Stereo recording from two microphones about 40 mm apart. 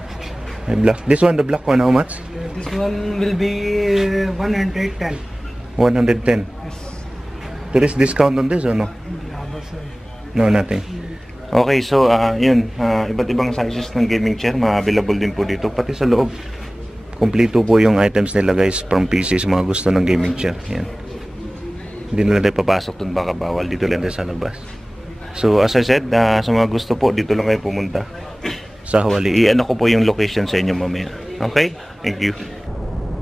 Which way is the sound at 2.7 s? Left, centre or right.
Centre.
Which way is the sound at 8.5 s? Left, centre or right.
Right.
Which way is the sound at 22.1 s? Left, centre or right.
Centre.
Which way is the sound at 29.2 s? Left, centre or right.
Centre.